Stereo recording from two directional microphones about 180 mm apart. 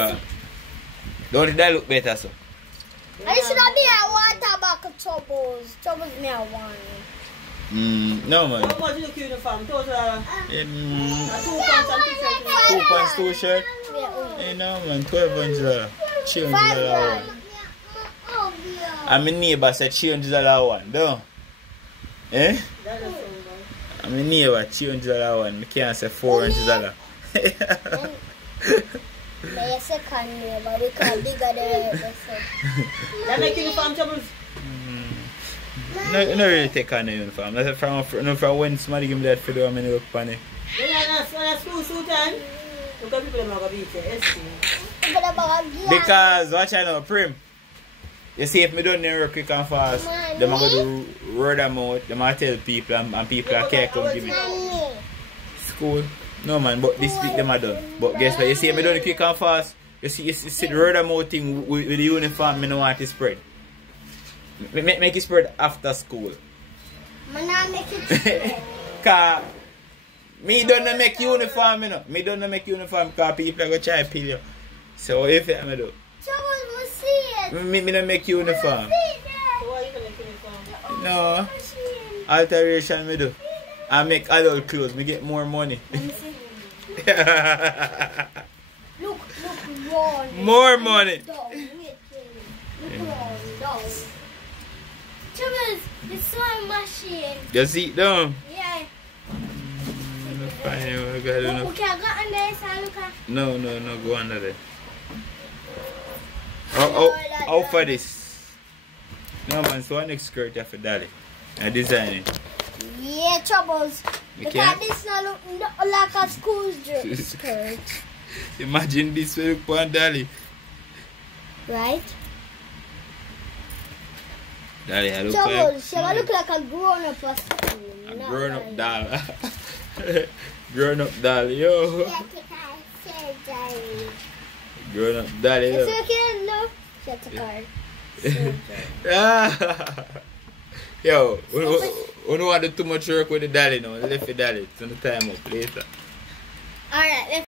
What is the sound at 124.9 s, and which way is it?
Speech, centre (ahead or behind).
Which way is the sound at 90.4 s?
5° right (ahead or behind).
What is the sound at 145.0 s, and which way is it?
Cutlery, 5° right (ahead or behind).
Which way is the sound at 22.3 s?
15° right (ahead or behind).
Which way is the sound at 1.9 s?
Centre (ahead or behind).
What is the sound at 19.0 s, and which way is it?
Speech, 20° right (ahead or behind).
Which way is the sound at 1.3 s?
15° right (ahead or behind).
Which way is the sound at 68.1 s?
10° right (ahead or behind).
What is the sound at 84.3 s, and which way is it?
A man's voice, 20° right (ahead or behind).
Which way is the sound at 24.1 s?
20° right (ahead or behind).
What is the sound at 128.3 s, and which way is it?
A man's voice, centre (ahead or behind).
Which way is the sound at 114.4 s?
5° right (ahead or behind).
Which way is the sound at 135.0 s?
5° right (ahead or behind).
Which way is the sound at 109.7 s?
10° right (ahead or behind).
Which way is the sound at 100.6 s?
5° right (ahead or behind).